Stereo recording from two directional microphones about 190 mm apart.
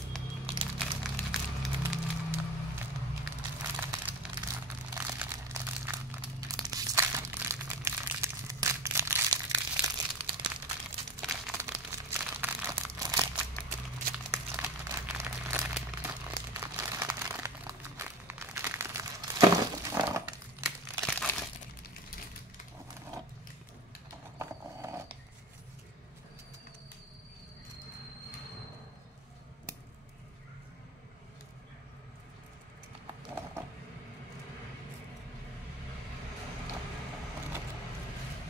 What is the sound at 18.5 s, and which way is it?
Crumpling, 15° right (ahead or behind).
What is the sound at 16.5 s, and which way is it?
Crumpling, 15° right (ahead or behind).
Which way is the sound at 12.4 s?
15° right (ahead or behind).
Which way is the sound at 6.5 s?
15° right (ahead or behind).